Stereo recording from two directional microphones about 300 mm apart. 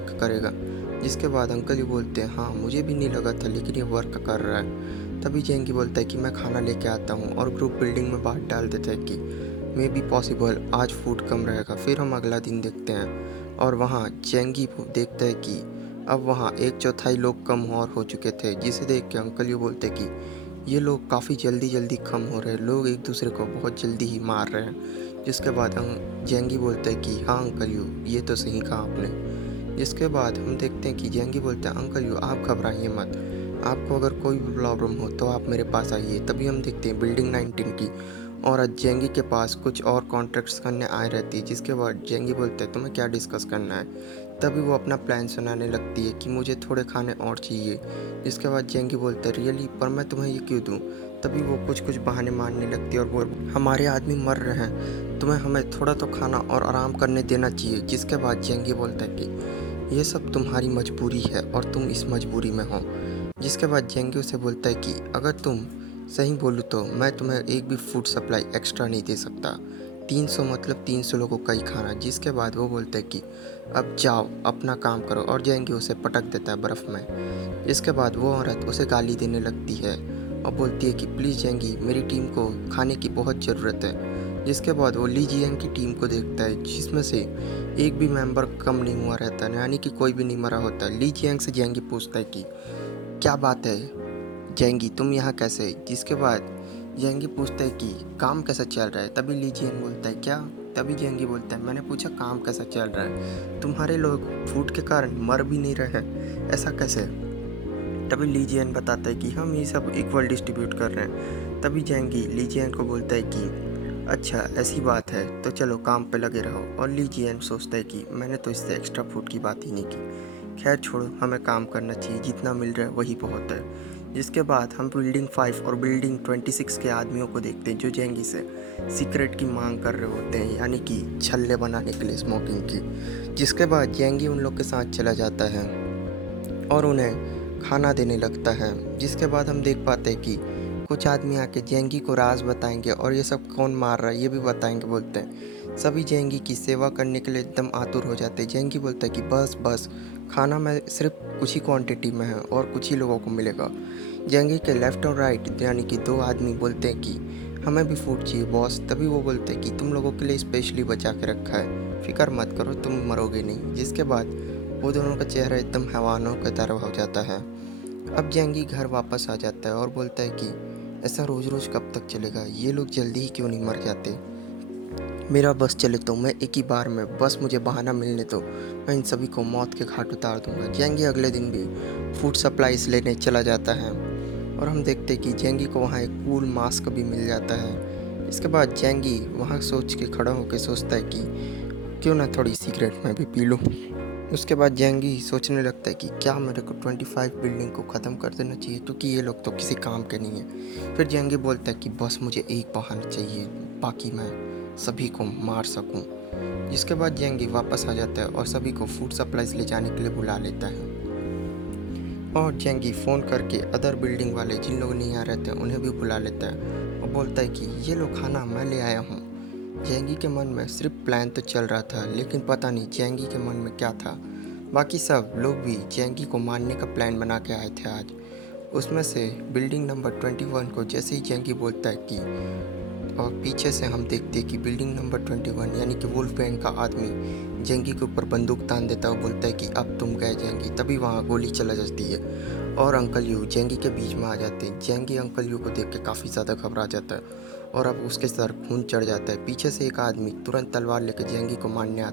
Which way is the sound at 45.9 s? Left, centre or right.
Left.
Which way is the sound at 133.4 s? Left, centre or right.
Left.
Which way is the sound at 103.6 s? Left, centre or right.
Left.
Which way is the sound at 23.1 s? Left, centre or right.
Left.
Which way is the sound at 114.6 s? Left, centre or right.
Left.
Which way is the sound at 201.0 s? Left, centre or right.
Left.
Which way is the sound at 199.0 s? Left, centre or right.
Left.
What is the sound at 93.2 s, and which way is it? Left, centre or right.
Speech, left.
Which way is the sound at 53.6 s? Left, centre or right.
Left.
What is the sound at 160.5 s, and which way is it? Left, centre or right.
A man's voice, left.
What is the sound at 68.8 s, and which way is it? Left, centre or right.
Speech, left.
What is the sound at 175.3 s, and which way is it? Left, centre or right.
Speech, left.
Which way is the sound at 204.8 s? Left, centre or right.
Left.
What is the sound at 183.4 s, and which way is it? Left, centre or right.
Speech, left.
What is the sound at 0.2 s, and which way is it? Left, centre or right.
Speech, left.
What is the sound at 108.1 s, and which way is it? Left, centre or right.
Speech, left.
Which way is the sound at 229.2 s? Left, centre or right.
Left.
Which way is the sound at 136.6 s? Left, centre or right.
Left.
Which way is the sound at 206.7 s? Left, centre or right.
Left.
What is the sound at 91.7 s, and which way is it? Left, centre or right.
Speech, left.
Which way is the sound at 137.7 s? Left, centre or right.
Left.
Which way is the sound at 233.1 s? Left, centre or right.
Left.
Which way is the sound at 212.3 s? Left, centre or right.
Left.